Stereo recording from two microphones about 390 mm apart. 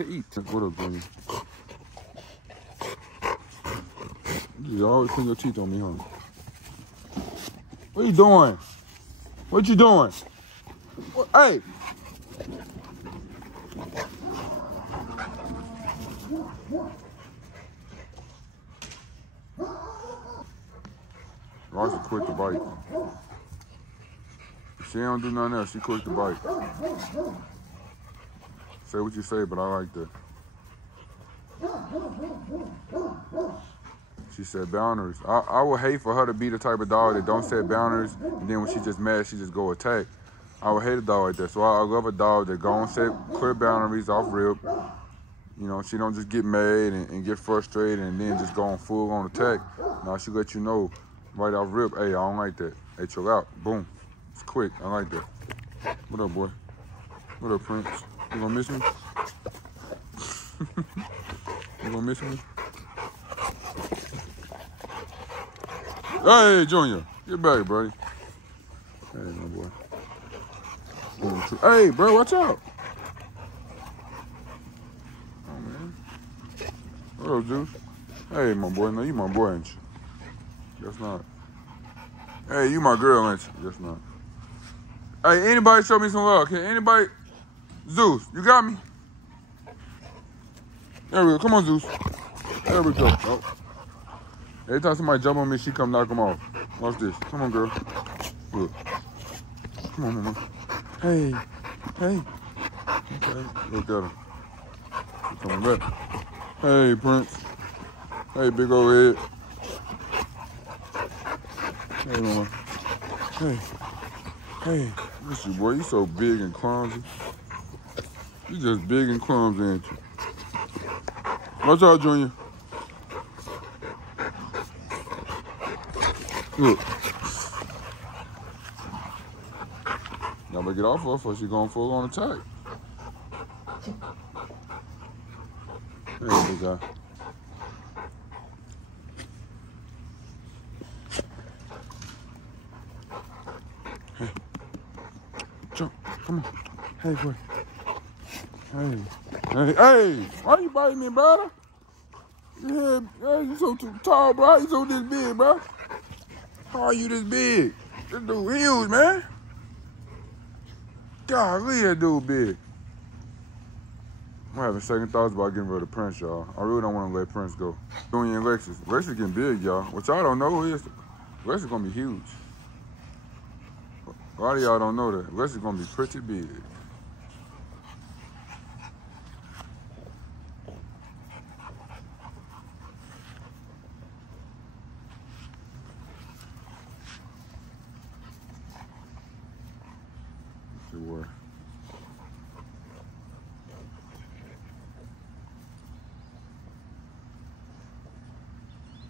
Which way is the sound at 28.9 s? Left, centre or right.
Centre.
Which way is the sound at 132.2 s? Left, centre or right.
Centre.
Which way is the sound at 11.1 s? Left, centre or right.
Centre.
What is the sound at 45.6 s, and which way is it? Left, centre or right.
Speech, centre.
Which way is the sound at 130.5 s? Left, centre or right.
Centre.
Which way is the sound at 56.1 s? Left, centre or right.
Centre.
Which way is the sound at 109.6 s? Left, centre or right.
Centre.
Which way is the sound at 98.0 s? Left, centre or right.
Centre.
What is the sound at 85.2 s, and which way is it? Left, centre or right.
A man's voice, centre.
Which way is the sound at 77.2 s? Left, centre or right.
Centre.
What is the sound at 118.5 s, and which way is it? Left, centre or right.
Speech, centre.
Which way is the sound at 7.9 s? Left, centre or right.
Centre.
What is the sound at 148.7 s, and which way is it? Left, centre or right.
Speech, centre.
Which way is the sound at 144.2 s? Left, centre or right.
Centre.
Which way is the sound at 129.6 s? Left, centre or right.
Centre.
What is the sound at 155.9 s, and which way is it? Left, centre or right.
Dog, centre.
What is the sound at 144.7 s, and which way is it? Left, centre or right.
Dog, centre.